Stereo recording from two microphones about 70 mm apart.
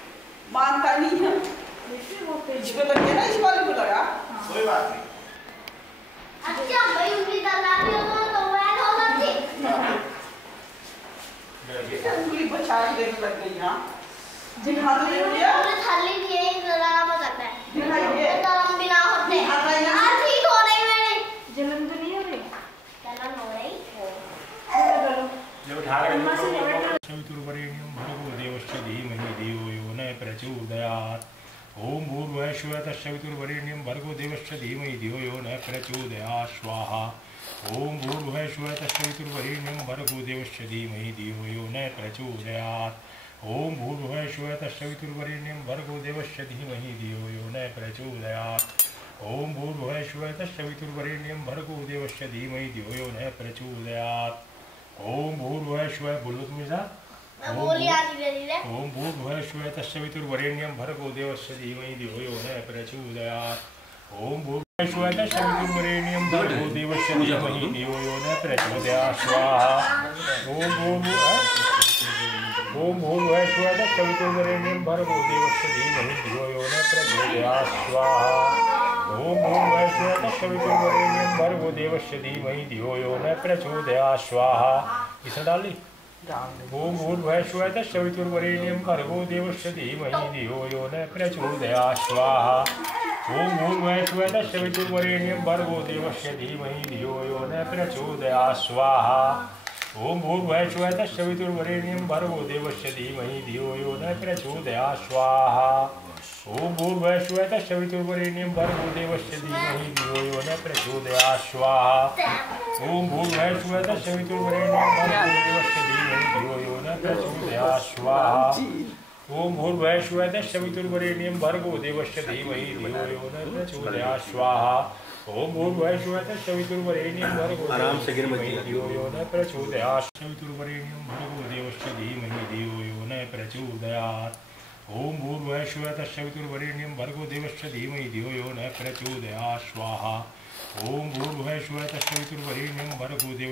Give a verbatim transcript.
मानता नहीं है। इसको लग गया ना, इस वाले को लगा। कोई बात नहीं। अच्छा भाई उंगली डाला भी होगा तो वैन होगा ठीक। ये उंगली बचा के देख लग गई हां। दिखा दो ये। पूरे थाली दिए ड्रामा करता है। दिखाइए। तो हम बिना होते। हां ठीक हो रही मैंने। जलन तो नहीं हो रही? जलन हो रही है। जब उठा के सवितुर्वरेण्यं भर्गो देवस्य धीमहि धियो यो न प्रचोदयात्। ओम भूर्भुवः स्वः तस्सवितुर्वरेण्यं भर्गो देवस्य धीमहि धियो यो न प्रचोदयात् स्वाहा। ओम भूर्भुवः स्वः तस्सवितुर्वरेण्यं भर्गो देवस्य धीमहि धियो यो न प्रचोदयात्। ओम भूर्भुवः स्वः तस्सवितुर्वरेण्यं भर्गो देवस्य धीमहि धियो यो न प्रचोदयात्। ओम भूर्भुवः स्वः तस्सवितुर्वरेण्यं भर्गो देवस्य धीमहि धियो यो न प्रचोदयात्। ओम भूर्भुवः स्वः बोलो तुम जा ओम भूर्भुवः स्वः तस्सवितुर्वरेण्यं भर्गो देवस्य धीमहि धियो यो न प्रचोदयात्। ओम भूर्भुवः स्वः तस्सवितुर्वरेण्यं भर्गो देवस्य धीमहि धियो यो न प्रचोदयात् स्वाहा। ओम भूर्भुवः ओम भूर्भुवः स्वः तस्सवितुर्वरेण्यं भर्गो देवस्य धीमहि धियो यो न प्रचोदयात् स्वाहा। ओम भूर्भुवः स्वः तस्सवितुर्वरेण्यं भर्गो देवस्य धीमहि धियो यो न प्रचोदयात् स्वाहा। इसमें डाल ली। ओम भूर्भुवः स्वः तस्सवितुर्वरेण्यं भर्गो देवस्य धीमहि धियो यो न प्रचोदयात् स्वाहा। ओम भूर्भुवः स्वः तस्सवितुर्वरेण्यं भर्गो देवस्य धीमहि धियो यो न प्रचोदयात् स्वाहा। ओम भूर्भुवः स्वः तस्सवितुर्वरेण्यं भर्गो देवस्य धीमहि धियो यो न प्रचोदयात् स्वाहा। ओम भूर्भुवः स्वः तस्सवितुर्वरेण्यं भर्गो देवस्य धीमहि धियो यो न प्रचोदयात् स्वाहा। ओम भूर्भुवः स्वः तस्सवितुर्वरेण्यं भर्गो देवस्य धीमहि धियो यो न प्रचोदयात् स्वाहा। ओम भूर्भुवः स्वः तस्सवितुर्वरेण्यं भर्गो देवस्य धीमहि धियो यो न प्रचोदयात् स्वाहा। ओम भूर्भुवः स्वः तस्सवितुर्वरेण्यं भर्गो देवस्य धीमहि धियो यो न प्रचोदयात्। सवितुर्वरेण्यं भर्गो देवस्य धीमहि धियो यो न प्रचोदयात्। ओम भूर्भुवः स्वः तस्सवितुर्वरेण्यं भर्गो देवस्य धीमहि धियो यो न प्रचोदयात् स्वाहा। ओम भूर्भुवः स्वः तस्सवितुर्वरेण्यं भर्गो देवस्य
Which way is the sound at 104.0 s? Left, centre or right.
Centre.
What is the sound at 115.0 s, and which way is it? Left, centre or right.
A child's voice, left.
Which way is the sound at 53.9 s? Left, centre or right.
Centre.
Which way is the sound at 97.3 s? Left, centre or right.
Centre.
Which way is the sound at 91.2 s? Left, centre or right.
Centre.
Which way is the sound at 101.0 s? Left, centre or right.
Centre.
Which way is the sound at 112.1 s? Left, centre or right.
Centre.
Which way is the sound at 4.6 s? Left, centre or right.
Centre.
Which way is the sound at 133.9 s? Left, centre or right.
Centre.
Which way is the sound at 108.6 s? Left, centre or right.
Centre.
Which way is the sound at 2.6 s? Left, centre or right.
Centre.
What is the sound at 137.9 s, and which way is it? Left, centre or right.
Speech, centre.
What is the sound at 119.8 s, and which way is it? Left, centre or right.
Speech, centre.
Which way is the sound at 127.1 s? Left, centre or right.
Left.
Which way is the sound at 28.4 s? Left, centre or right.
Centre.